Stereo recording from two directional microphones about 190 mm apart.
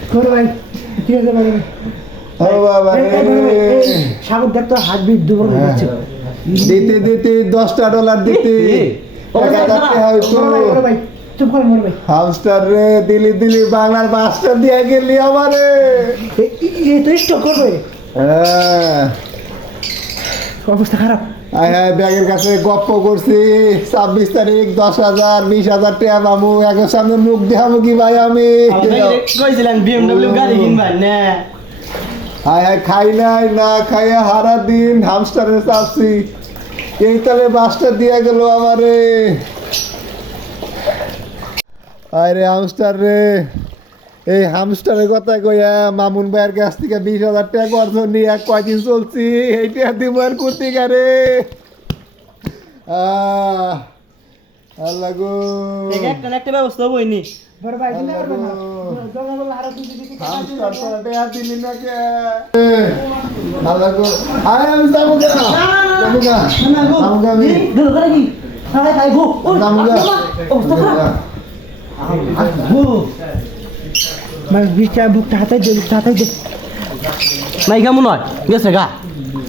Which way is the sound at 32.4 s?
25° right (ahead or behind).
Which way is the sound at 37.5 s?
20° right (ahead or behind).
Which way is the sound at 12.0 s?
15° right (ahead or behind).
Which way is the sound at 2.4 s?
15° right (ahead or behind).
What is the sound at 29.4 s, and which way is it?
A man's voice, 45° right (ahead or behind).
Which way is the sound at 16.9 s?
30° right (ahead or behind).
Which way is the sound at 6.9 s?
25° right (ahead or behind).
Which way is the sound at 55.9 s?
30° right (ahead or behind).